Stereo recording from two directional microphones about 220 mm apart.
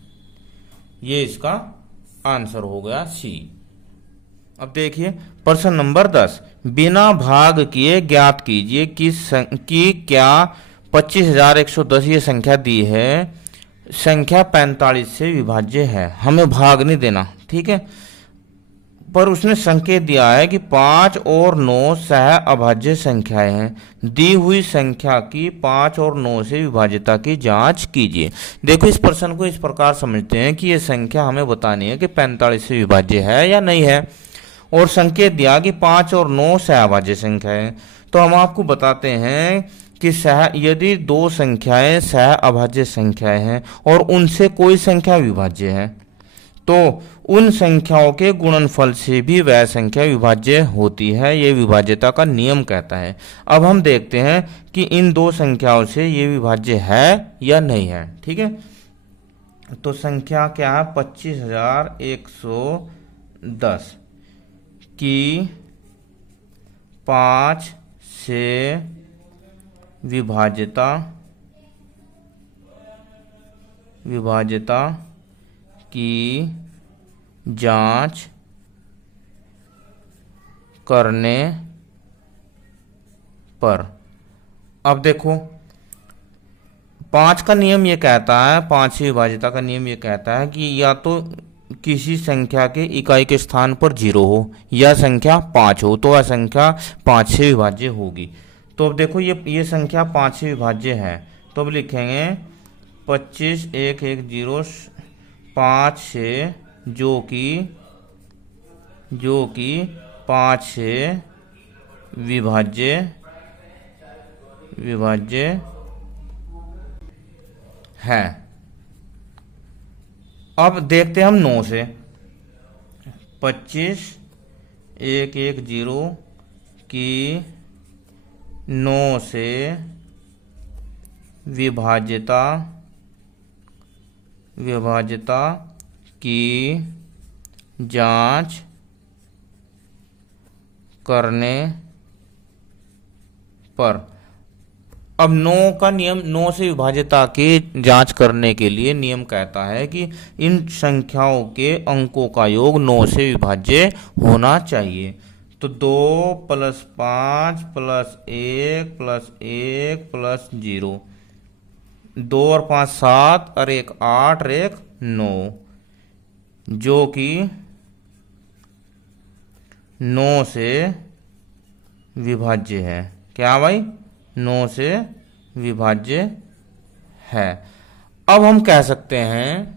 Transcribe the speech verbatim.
ये इसका आंसर हो गया सी। अब देखिए प्रश्न नंबर दस, बिना भाग किए ज्ञात कीजिए कि कि क्या पच्चीस हजार एक सौ दस ये संख्या दी है, संख्या पैंतालीस से विभाज्य है। हमें भाग नहीं देना, ठीक है, पर उसने संकेत दिया है कि पांच और नौ सह अभाज्य संख्याएं हैं। दी हुई संख्या की पांच और नौ से विभाज्यता की जांच कीजिए। देखो इस प्रश्न को इस प्रकार समझते हैं कि यह संख्या हमें बतानी है कि पैंतालीस से विभाज्य है या नहीं है, और संकेत दिया कि पांच और नौ सह अभाज्य संख्या है। तो हम आपको बताते हैं कि सह यदि दो संख्याएं सह अभाज्य संख्याएं हैं और उनसे कोई संख्या विभाज्य है, तो उन संख्याओं के गुणनफल से भी वह संख्या विभाज्य होती है। ये विभाज्यता का नियम कहता है। अब हम देखते हैं कि इन दो संख्याओं से ये विभाज्य है या नहीं है, ठीक है। तो संख्या क्या है, पच्चीस हजार एक सौ दस की पांच से विभाज्यता विभाज्यता की जांच करने पर। अब देखो पांच का नियम ये कहता है, पांच से विभाज्यता का नियम ये कहता है कि या तो किसी संख्या के इकाई के स्थान पर जीरो हो या संख्या पांच हो, तो वह संख्या पांच से विभाज्य होगी। तो अब देखो ये ये संख्या पांच से विभाज्य है, तो अब लिखेंगे पच्चीस एक एक जीरो पांच से, जो कि जो कि पांच से विभाज्य विभाज्य है। अब देखते हैं हम नौ से, पच्चीस एक एक जीरो की नौ से विभाज्यता विभाज्यता की जांच करने पर। अब नौ का नियम, नौ से विभाज्यता की जांच करने के लिए नियम कहता है कि इन संख्याओं के अंकों का योग नौ से विभाज्य होना चाहिए। तो दो प्लस पाँच प्लस एक प्लस एक प्लस जीरो, दो और पाँच सात और एक आठ और एक नौ, जो कि नौ से विभाज्य है। क्या भाई, नौ से विभाज्य है। अब हम कह सकते हैं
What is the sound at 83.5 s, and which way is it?
A man's voice, 55° right (ahead or behind).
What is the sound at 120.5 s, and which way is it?
A man's voice, 50° right (ahead or behind).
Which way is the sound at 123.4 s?
45° right (ahead or behind).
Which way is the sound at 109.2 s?
50° right (ahead or behind).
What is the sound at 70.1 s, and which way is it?
A man's voice, 50° right (ahead or behind).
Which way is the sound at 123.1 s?
50° right (ahead or behind).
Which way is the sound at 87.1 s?
50° right (ahead or behind).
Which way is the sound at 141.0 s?
50° right (ahead or behind).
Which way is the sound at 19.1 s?
55° right (ahead or behind).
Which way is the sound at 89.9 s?
50° right (ahead or behind).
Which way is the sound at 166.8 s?
50° right (ahead or behind).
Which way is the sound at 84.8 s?
50° right (ahead or behind).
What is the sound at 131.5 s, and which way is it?
A man's voice, 50° right (ahead or behind).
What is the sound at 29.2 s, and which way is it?
Speech, 35° right (ahead or behind).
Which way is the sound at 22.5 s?
55° right (ahead or behind).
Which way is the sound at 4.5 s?
40° right (ahead or behind).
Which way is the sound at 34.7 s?
50° right (ahead or behind).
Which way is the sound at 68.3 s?
50° right (ahead or behind).